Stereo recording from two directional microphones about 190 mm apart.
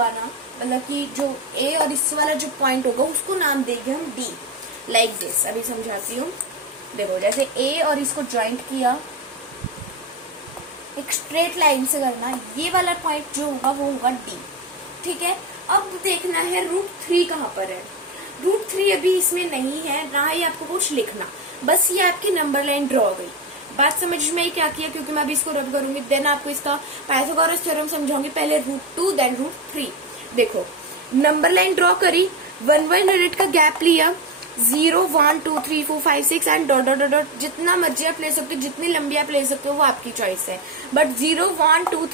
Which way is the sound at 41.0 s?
55° right (ahead or behind).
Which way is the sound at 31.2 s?
55° right (ahead or behind).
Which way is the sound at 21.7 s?
45° right (ahead or behind).